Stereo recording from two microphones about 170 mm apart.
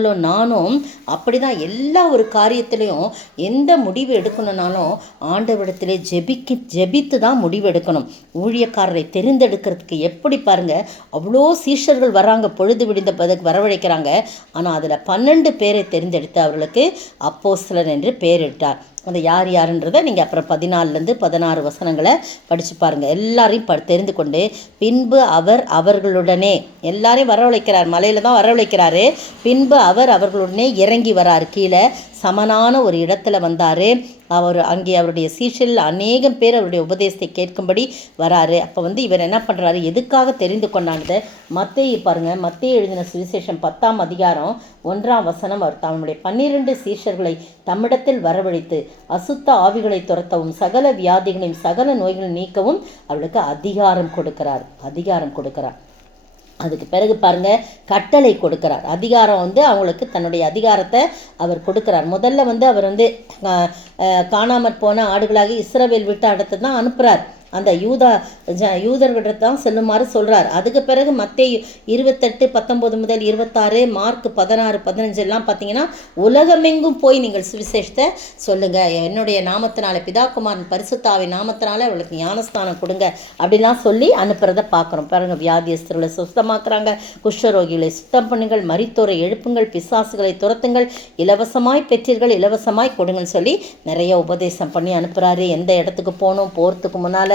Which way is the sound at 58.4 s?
30° left (ahead or behind).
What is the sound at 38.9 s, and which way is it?
A woman's voice, 35° left (ahead or behind).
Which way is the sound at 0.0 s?
40° left (ahead or behind).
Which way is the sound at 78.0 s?
40° left (ahead or behind).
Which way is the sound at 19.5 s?
35° left (ahead or behind).